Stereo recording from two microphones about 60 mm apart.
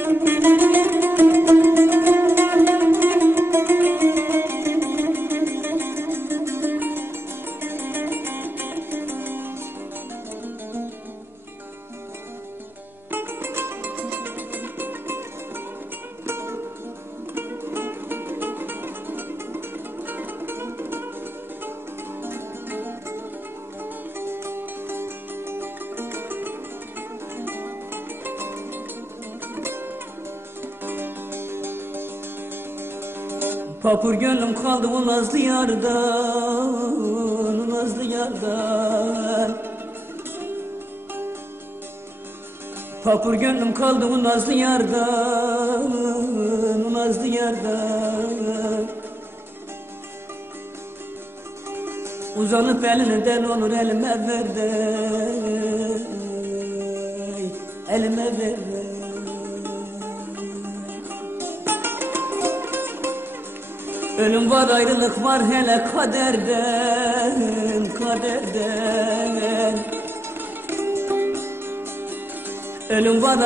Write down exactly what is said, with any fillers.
Papur gönlüm kaldı o nazlı yardan, o nazlı yardan. Papur gönlüm kaldı o nazlı yardan, o nazlı yardan. Uzanıp elinden olur elime ver de, elime ver de. Ölüm var, ayrılık var hele kaderden, kaderden. Ölüm var.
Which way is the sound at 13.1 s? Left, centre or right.
Right.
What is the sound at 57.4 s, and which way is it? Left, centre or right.
Music, right.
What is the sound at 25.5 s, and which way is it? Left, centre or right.
Music, right.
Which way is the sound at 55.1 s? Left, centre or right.
Right.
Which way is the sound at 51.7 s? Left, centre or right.
Right.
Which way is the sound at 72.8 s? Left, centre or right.
Right.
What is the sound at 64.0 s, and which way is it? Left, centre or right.
Speech, right.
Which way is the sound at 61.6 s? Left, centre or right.
Right.